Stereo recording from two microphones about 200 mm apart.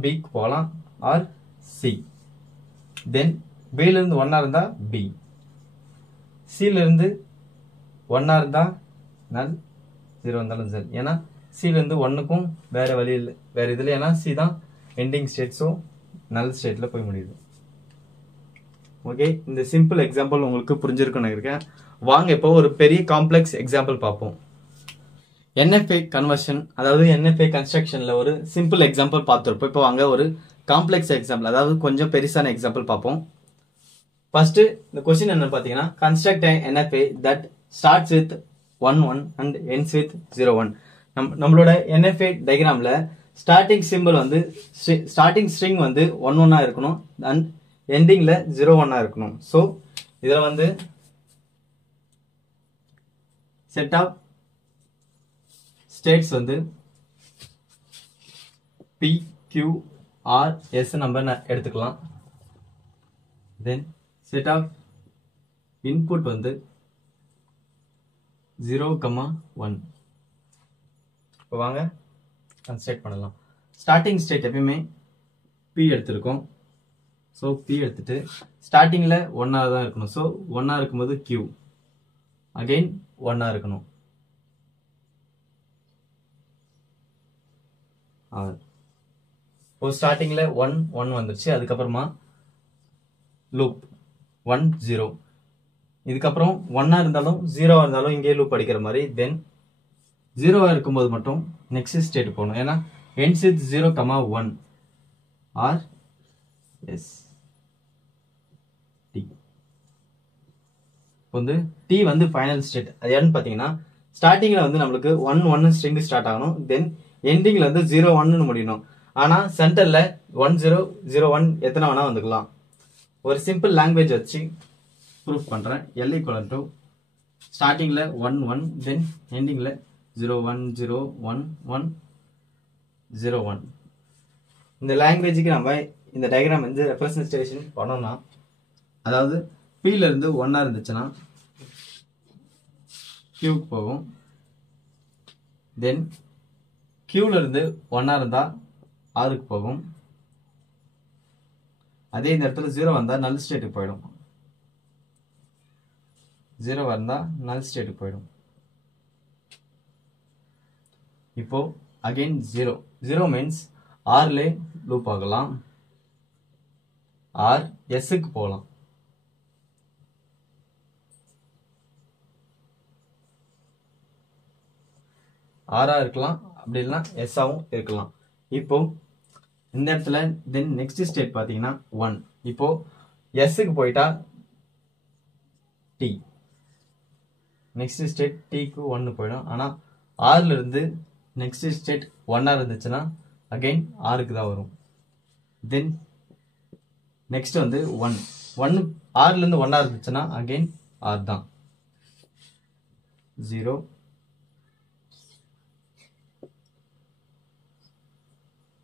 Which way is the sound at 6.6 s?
10° left (ahead or behind).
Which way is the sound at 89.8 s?
10° left (ahead or behind).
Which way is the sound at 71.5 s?
10° left (ahead or behind).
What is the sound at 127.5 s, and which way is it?
A man's voice, 20° left (ahead or behind).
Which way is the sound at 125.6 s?
20° left (ahead or behind).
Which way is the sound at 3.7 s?
10° left (ahead or behind).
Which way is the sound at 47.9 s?
10° left (ahead or behind).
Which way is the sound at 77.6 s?
15° left (ahead or behind).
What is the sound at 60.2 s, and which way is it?
Speech, 5° left (ahead or behind).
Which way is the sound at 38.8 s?
25° left (ahead or behind).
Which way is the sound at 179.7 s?
15° left (ahead or behind).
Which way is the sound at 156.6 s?
15° left (ahead or behind).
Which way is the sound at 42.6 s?
25° left (ahead or behind).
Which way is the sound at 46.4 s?
25° left (ahead or behind).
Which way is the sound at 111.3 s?
5° left (ahead or behind).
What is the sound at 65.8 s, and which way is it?
Speech, 10° left (ahead or behind).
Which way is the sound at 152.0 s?
20° left (ahead or behind).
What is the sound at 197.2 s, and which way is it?
A man's voice, 15° left (ahead or behind).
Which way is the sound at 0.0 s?
15° left (ahead or behind).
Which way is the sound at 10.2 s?
10° left (ahead or behind).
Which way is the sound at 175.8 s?
15° left (ahead or behind).